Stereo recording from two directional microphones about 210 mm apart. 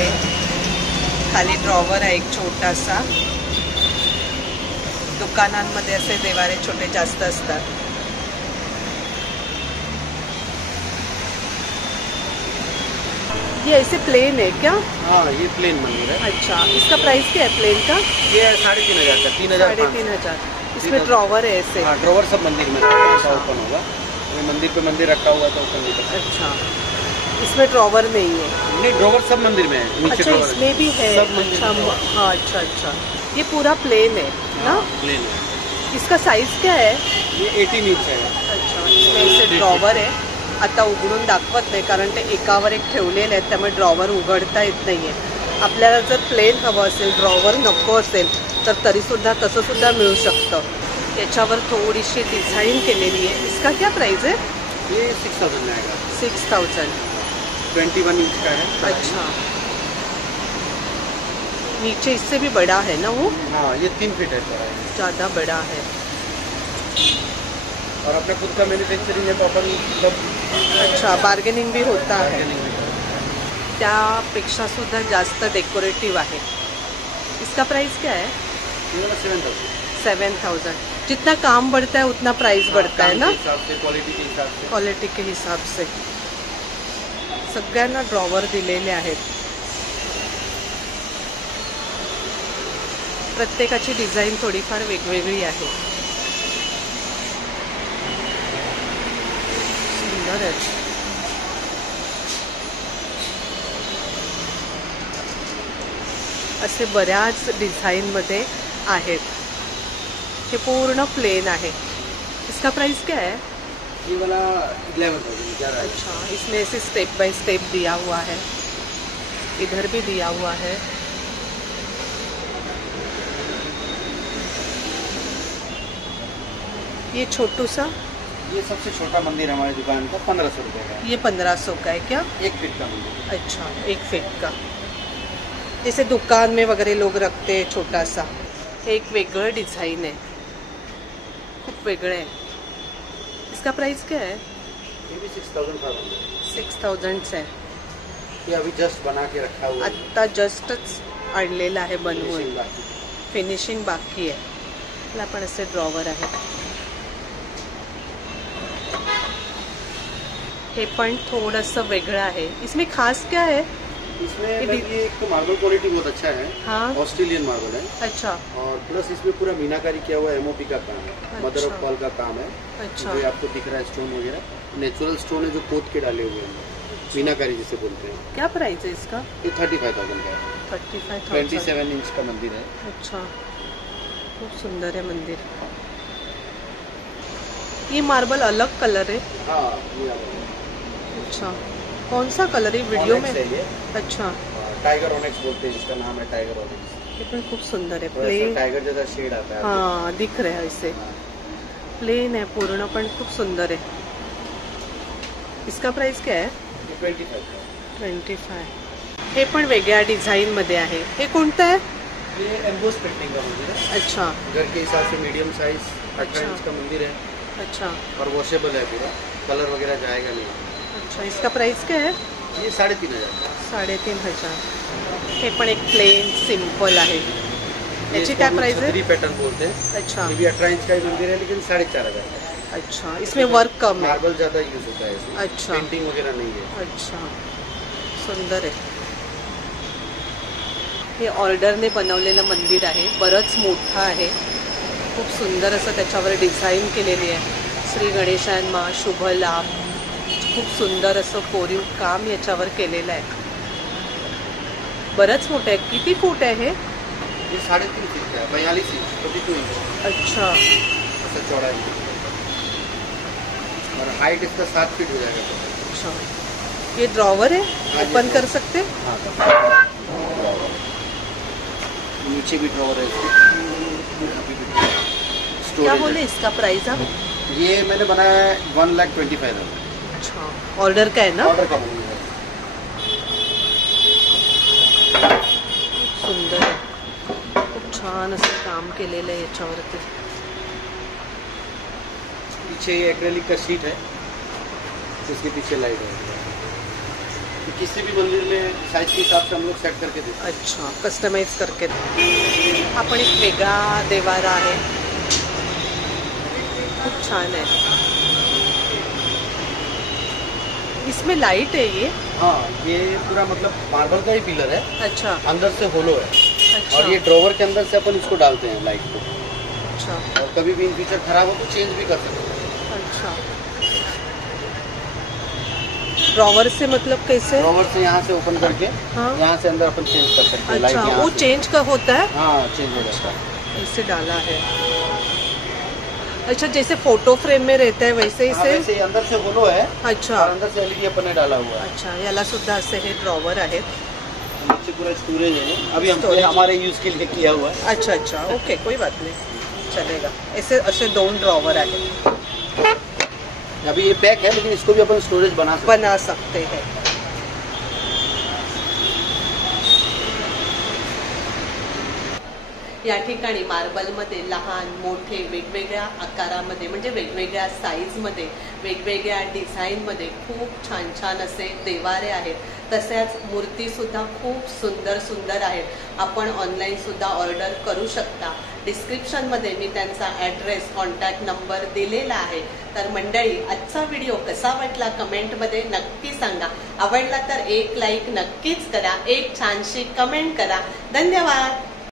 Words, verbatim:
खाली ड्रॉवर आहे एक छोटासा. दुकानांमध्ये असे देवारे छोटे जास्त असतात. ये ऐसे प्लेन है क्या? हाँ, ये प्लेन मंदिर है. अच्छा, इसका प्राइस क्या है प्लेन का? ये साढ़े तीन हजार का. तीन हजार साढ़े तीन हजार. इसमें ड्रॉवर है ऐसे? हाँ, ड्रॉवर सब मंदिर में ऐसा ओपन होगा. मंदिर पे मंदिर रखा हुआ तो ओपन नहीं करता. अच्छा, इसमें ड्रॉवर नहीं है? नहीं, ड्रॉवर सब मंदिर में है. नीचे अच्छा, इसमें भी है. अच्छा, हाँ, अच्छा अच्छा. ये पूरा प्लेन है ना? प्लेन है. इसका साइज क्या है? ये एटीन इंच है. अच्छा, इसमें ऐसे ड्रॉवर है. आता उघडून दाखवत नाही कारण ते एकावर एक ठेवलेले आहेत त्यामुळे ड्रॉवर उघडता येत नाहीये. आपल्याला जर प्लेन हवं असेल, ड्रॉवर नको असेल तर तरीसुद्धा तसं सुद्धा मिळू शकतं. याच्यावर थोडीशी डिझाईन केलेली आहे. इसका क्या प्राइस है? ये सिक्स थाउजेंड आएगा. Six thousand. Twenty one inch का है. अच्छा, नीचे इससे भी बड़ा है ना वो? हाँ, ये तीन फीट है. ज़्यादा बड़ा है. और अपने खुद का मैन्युफैक्चरिंग है तो अपन मतलब अच्छा बार्गेनिंग भी होता है. त्यापेक्षा सुद्धा जास्त डेकोरेटिव आहे. इसका प्राइस क्या है? Seven thousand. Seven thousand. जितना काम बढ़ता है उतना प्राइस बढ़ता है ना? क्वालिटी के हिसाब से. क्वालिटी के हिसाब से. सगळ्यांना ड्रॉवर दिलेले आहेत. प्रत्येकाची डिझाईन थोडीफार वेगवेगळी आहे. सुंदर आहे. असे बऱ्याच डिझाईन मध्ये आहेत. हे पूर्ण प्लेन आहे. इसका प्राइस क्या है? ये वाला इलेवन थाउजेंड. अच्छा, इसमें ऐसे स्टेप बाय स्टेप दिया हुआ है. इधर भी दिया हुआ है. ये छोटू सा, ये सबसे छोटा मंदिर हमारी दुकान का पंद्रह सौ रुपये का. ये पंद्रह सौ का है क्या? एक फीट का मंदिर. अच्छा, एक फीट का. जैसे दुकान में वगैरह लोग रखते हैं छोटा सा. एक वेगळं डिझाईन आहे. खूप वेगळं आहे. इसका प्राइस क्या है? ये भी six thousand five hundred. Six thousand है. ये अभी जस्ट बना के रखा हुआ है. आता जस्टच आणलेला आहे बनवून. फिनिशिंग बाकी आहे. त्याला पण असे ड्रॉवर आहे. हे पण थोडंसं वेगळं आहे. इसमें खास क्या है? इसमें ये एक तो मार्बल क्वालिटी बहुत अच्छा है. हाँ, ऑस्ट्रेलियन मार्बल है. अच्छा. और प्लस इसमें पूरा मीनाकारी किया हुआ एमओपी का काम है. अच्छा. मदर ऑफ पॉल का काम है. अच्छा. जो आपको दिख रहा है स्टोन वगैरह नेचुरल स्टोन है जो पोत के डाले हुए हैं. अच्छा. मीनाकारी जिसे बोलते हैं. क्या प्राइस है इसका? ये थर्टी फाइव थाउजेंड का है. Thirty five thousand. Twenty seven inch का मंदिर है. अच्छा, खूब सुंदर है मंदिर. ये मार्बल अलग कलर है. हाँ, अच्छा. कौन सा कलर है वीडियो में? अच्छा, टाइगर ऑनेक्स बोलते हैं. इसका नाम है टाइगर ऑनेक्स. ये खूब सुंदर है. प्लेन टाइगर जैसा शेड आता है. हाँ, दिख रहा है इसे. प्लेन है पूर्ण पण खूप सुंदर है। इसका प्राइस क्या है? Twenty five twenty five. हे पण वेगळ्या डिझाइन मध्ये आहे। हे कोणतं आहे? ये एम्बोस पेंटिंग का मंदिर है। अच्छा, घर के हिसाब से मीडियम साइज अठारह इंच का मंदिर है। अच्छा, और वॉशेबल है पूरा, कलर वगैरह जाएगा नहीं। अच्छा, इसका प्राइस क्या है? ये साढ़े तीन हजार साढ़े तीन हजार। हे पण एक प्लेन सिंपल आहे। याची काय प्राइस है? छतरी पैटर्न बोलते हैं। अच्छा, ये भी अठारह इंच का ही मंदिर है लेकिन साढ़े चार हजार। अच्छा, इसमें वर्क कम है, मार्बल ज्यादा यूज होता है इसमें। अच्छा, पेंटिंग वगैरह नहीं है। अच्छा, सुंदर है। हे ऑर्डरने बनवलेलं मंदिर आहे, बरंच मोठं आहे, खूप सुंदर असं त्याच्यावर डिझाईन केलेली आहे। श्री गणेशांमा शुभ लाभ, खूप सुंदर असं कोरीव काम याच्यावर केलेलं आहे। बरंच मोठं आहे। किती फूट आहे हे? ये साढ़े तीन फीट है, बयालीस इंच इंच। अच्छा, ऐसा चौड़ा है और हाइट इसका सात फीट हो जाएगा। अच्छा, ये ड्रॉवर है, ओपन कर सकते? हाँ, नीचे भी ड्रॉवर है। क्या बोले इसका प्राइस आप? ये मैंने बनाया है one lakh twenty five thousand. अच्छा, ऑर्डर का है ना? ऑर्डर का है। सुंदर है, खूप छान असं काम केलेलं आहे याच्यावरती। पीछे ये एक्रेलिक का शीट है, इसके पीछे लाइट है। किसी भी मंदिर में साइज के हिसाब से हम लोग सेट करके देते हैं। अच्छा, कस्टमाइज करके। हा पण एक वेगळा देवारा आहे, खूप छान है। इसमें लाइट है ये? हाँ, ये पूरा मतलब मार्बल का ही पिलर है। अच्छा, अंदर से होलो है। अच्छा, और ये ड्रॉवर के अंदर से अपन इसको डालते हैं लाइट को। अच्छा, और कभी भी इन फीचर खराब हो तो चेंज भी कर सकते हैं। अच्छा, ड्रॉवर से मतलब कैसे? ड्रॉवर से यहाँ से ओपन करके हाँ? यहाँ से अंदर अपन चेंज कर सकते हैं। अच्छा, वो चेंज का होता है? हाँ, चेंज हो जाता है। इससे डाला है। अच्छा, जैसे फोटो फ्रेम में रहता है वैसे ही? हाँ, वैसे ही अंदर से होलो है। अच्छा, और अंदर से एलईडी अपन ने डाला हुआ है। अच्छा, याला सुद्धा असे हे ड्रॉवर आहेत। नीचे पूरा स्टोरेज है, अभी हम हमारे यूज के लिए किया हुआ है। अच्छा अच्छा, ओके, कोई बात नहीं, चलेगा। ऐसे ऐसे दोन ड्रॉवर आहेत। अभी ये पैक है लेकिन इसको भी अपन स्टोरेज बना सकते बना सकते हैं। या ठिकाणी मार्बलमध्ये लहान मोठे वेगवेगळ्या आकारामध्ये म्हणजे वेगवेगळ्या साईजमध्ये वेगवेगळ्या डिझाईनमध्ये खूप छान छान असे देवारे आहेत। तसेच मूर्तीसुद्धा खूप सुंदर सुंदर आहेत। आपण ऑनलाईनसुद्धा ऑर्डर करू शकता। डिस्क्रिप्शनमध्ये मी त्यांचा ॲड्रेस कॉन्टॅक्ट नंबर दिलेला आहे। तर मंडळी, आजचा व्हिडिओ कसा वाटला कमेंटमध्ये नक्की सांगा। आवडला तर एक लाईक नक्कीच करा, एक छानशी कमेंट करा। धन्यवाद।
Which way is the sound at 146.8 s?
5° right (ahead or behind).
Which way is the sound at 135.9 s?
Centre (ahead or behind).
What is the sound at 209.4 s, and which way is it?
Speech, centre (ahead or behind).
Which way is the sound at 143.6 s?
Centre (ahead or behind).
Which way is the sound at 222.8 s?
50° right (ahead or behind).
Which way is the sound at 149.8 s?
5° left (ahead or behind).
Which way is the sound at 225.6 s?
5° left (ahead or behind).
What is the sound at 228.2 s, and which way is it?
Speech, centre (ahead or behind).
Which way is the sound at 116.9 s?
Centre (ahead or behind).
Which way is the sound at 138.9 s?
Centre (ahead or behind).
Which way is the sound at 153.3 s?
5° left (ahead or behind).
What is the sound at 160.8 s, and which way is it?
Speech, 5° left (ahead or behind).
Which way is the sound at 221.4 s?
5° left (ahead or behind).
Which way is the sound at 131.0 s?
Centre (ahead or behind).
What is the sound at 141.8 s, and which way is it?
Speech, centre (ahead or behind).